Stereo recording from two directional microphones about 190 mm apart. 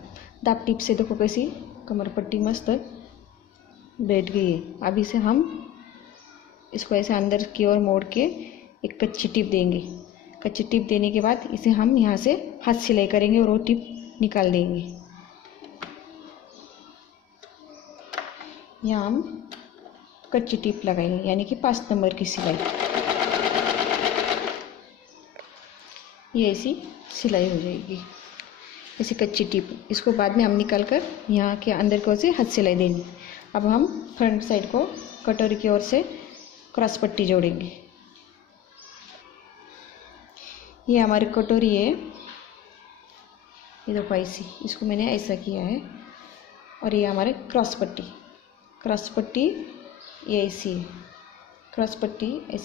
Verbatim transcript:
दाप tip से देखो कैसी कमर पट्टी मस्त बैठ गई है। अब इसे हम इसको ऐसे अंदर की ओर मोड़ के एक कच्ची टिप देंगे। कच्ची टिप देने के बाद इसे हम यहाँ से हाथ सिलाई करेंगे और वो टिप निकाल देंगे। यहाँ हम कच्ची टिप लगाएंगे यानी कि पाँच नंबर की सिलाई। ये ऐसी सिलाई हो जाएगी, ऐसी कच्ची टिप। इसको बाद में हम निकाल कर यहाँ के अंदर की ओर से हाथ सिलाई देंगे। अब हम फ्रंट साइड को कटोरी की ओर से क्रॉस पट्टी जोड़ेंगे। ये हमारी कटोरी है, ये देखो ऐसी, इसको मैंने ऐसा किया है। और ये हमारे क्रॉस पट्टी, क्रॉस पट्टी ये ऐसी है, क्रॉस पट्टी ऐसी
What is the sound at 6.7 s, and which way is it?
A woman's voice, 45° left (ahead or behind).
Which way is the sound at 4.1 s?
50° left (ahead or behind).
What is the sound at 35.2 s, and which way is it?
A woman's voice, 45° left (ahead or behind).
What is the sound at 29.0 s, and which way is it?
A woman's voice, 50° left (ahead or behind).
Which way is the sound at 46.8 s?
45° left (ahead or behind).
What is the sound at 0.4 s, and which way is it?
A woman's voice, 50° left (ahead or behind).